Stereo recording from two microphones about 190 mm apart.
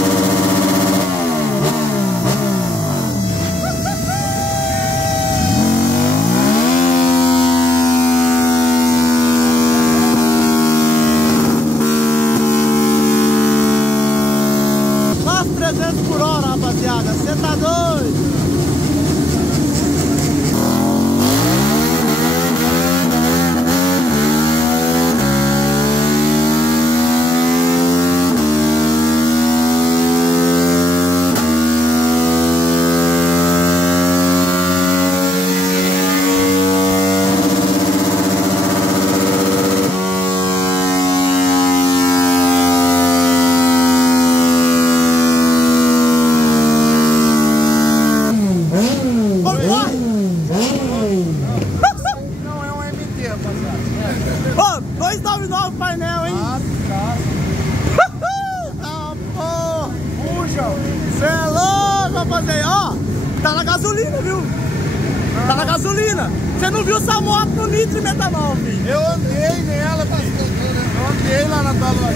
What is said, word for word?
trezentos por hora, rapaziada. Você tá doido? Ô, dois nove nove painel, hein? Claro, claro. Ah, porra. Puxa. Cê é louco, rapaziada. Ó, tá na gasolina, viu? Ah. Tá na gasolina. Você não viu essa moto no nitro e metanol, filho? Eu andei nela, filho. Eu andei lá na tua loja.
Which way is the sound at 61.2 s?
5° right (ahead or behind).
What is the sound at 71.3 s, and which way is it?
Speech, 5° right (ahead or behind).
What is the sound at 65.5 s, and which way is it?
Speech, 10° left (ahead or behind).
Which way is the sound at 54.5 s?
15° left (ahead or behind).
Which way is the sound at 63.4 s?
15° left (ahead or behind).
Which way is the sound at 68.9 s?
Centre (ahead or behind).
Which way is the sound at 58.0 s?
Centre (ahead or behind).